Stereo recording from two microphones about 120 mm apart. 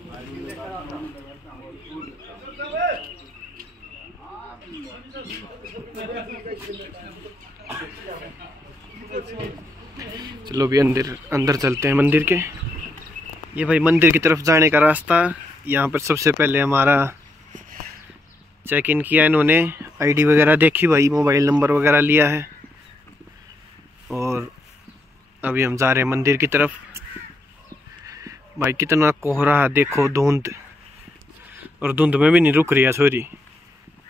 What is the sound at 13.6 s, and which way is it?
Speech, 10° right (ahead or behind).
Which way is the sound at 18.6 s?
15° right (ahead or behind).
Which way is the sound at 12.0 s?
15° right (ahead or behind).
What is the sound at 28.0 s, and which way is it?
Speech, 30° right (ahead or behind).